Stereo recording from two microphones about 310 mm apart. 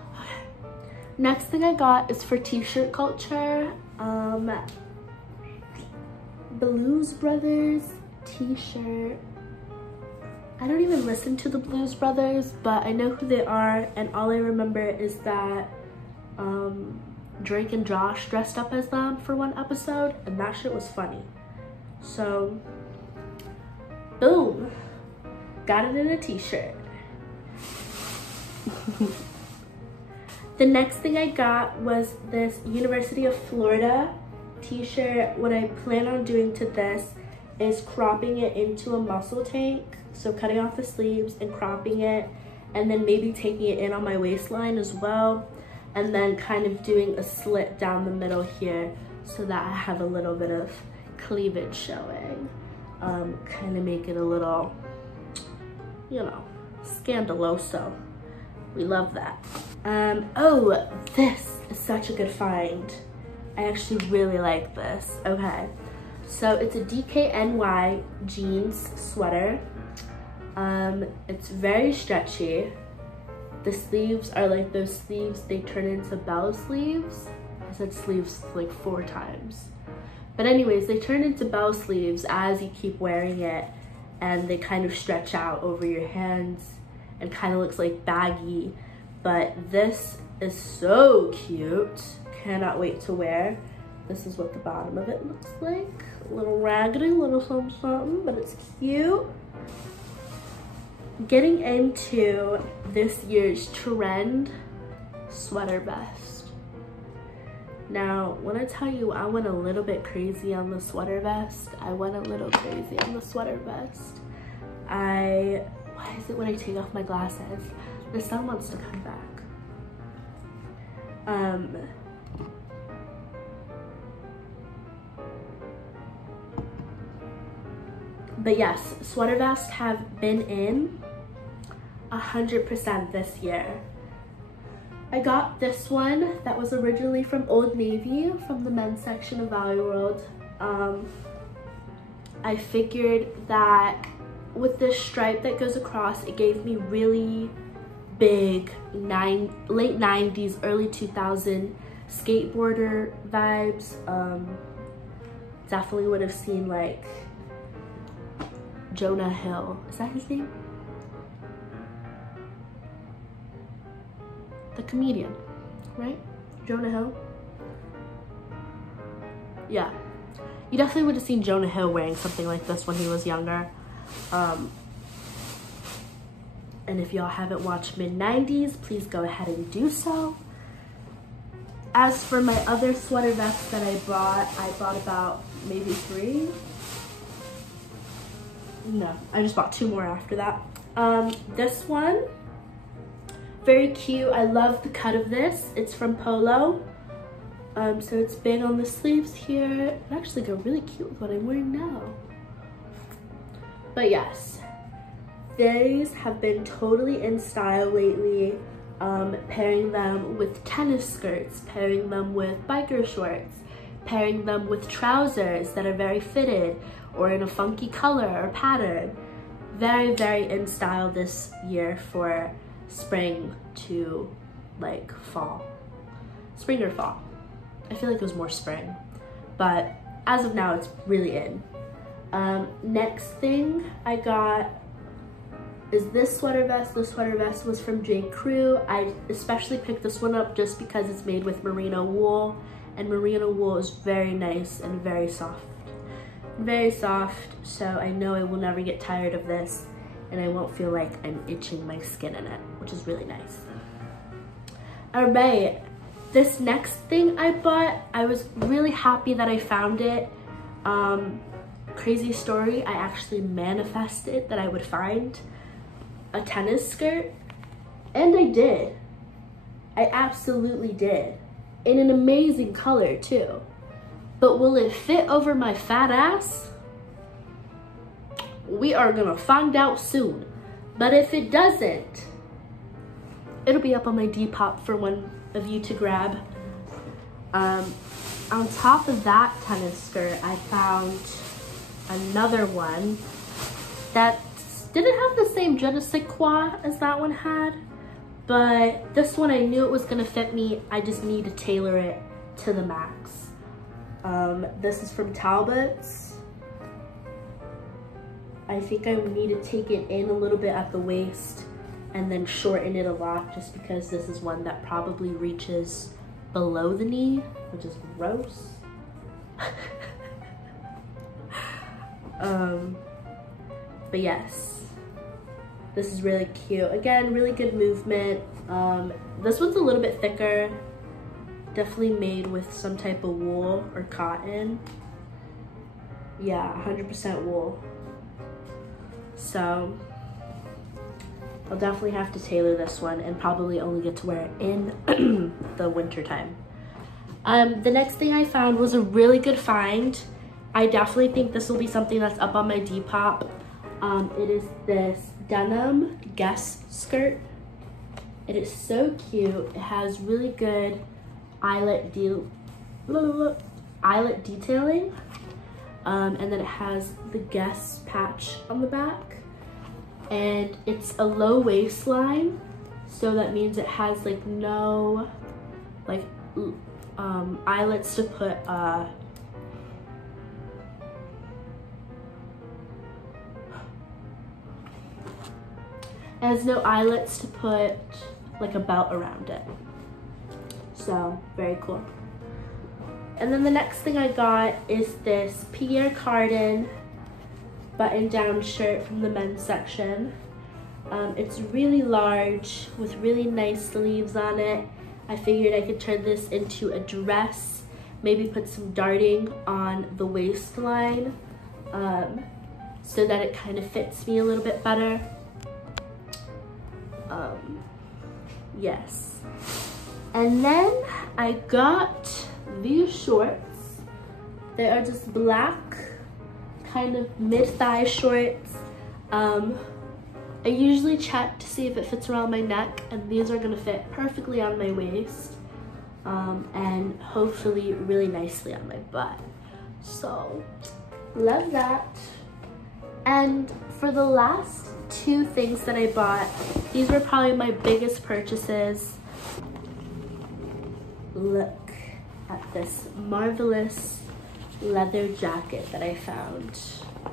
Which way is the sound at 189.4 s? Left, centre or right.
Centre.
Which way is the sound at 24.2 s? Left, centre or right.
Centre.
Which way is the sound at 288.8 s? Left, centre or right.
Centre.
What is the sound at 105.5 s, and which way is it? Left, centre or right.
A woman's voice, centre.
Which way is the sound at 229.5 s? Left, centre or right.
Centre.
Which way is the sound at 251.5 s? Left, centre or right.
Centre.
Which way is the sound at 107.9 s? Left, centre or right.
Centre.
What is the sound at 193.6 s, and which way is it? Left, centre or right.
A woman's voice, centre.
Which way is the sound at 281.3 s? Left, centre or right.
Centre.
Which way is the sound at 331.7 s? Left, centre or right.
Centre.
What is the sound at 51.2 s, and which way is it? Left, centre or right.
Speech, centre.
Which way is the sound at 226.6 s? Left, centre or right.
Centre.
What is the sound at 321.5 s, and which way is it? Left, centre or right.
Music, centre.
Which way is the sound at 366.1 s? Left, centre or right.
Centre.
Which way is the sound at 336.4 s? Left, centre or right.
Centre.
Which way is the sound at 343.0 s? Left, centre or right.
Centre.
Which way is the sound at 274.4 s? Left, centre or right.
Centre.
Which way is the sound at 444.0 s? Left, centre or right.
Centre.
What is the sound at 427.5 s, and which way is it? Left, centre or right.
A woman's voice, centre.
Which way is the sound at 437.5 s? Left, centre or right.
Centre.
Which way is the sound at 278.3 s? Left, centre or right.
Centre.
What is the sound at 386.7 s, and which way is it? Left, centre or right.
A woman's voice, centre.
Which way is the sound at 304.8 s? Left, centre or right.
Centre.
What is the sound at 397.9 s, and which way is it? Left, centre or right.
A woman's voice, centre.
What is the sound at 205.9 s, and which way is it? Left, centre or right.
A woman's voice, centre.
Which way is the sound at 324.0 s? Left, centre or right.
Centre.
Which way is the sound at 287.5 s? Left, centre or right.
Centre.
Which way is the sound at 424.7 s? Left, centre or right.
Centre.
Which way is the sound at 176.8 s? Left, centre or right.
Centre.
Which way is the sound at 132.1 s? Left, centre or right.
Centre.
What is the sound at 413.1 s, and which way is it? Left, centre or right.
A woman's voice, centre.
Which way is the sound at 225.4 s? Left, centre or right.
Centre.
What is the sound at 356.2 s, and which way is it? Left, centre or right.
A woman's voice, centre.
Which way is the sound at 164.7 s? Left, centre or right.
Centre.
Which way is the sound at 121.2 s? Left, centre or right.
Centre.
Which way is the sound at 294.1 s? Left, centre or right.
Centre.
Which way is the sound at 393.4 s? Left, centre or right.
Centre.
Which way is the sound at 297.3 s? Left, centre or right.
Centre.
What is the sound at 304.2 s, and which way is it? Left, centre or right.
Speech, left.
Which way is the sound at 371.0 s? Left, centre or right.
Centre.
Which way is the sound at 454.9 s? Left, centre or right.
Centre.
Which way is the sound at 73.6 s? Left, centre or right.
Centre.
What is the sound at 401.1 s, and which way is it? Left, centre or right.
A woman's voice, centre.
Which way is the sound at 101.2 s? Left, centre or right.
Centre.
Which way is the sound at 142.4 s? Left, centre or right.
Centre.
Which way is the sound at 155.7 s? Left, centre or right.
Centre.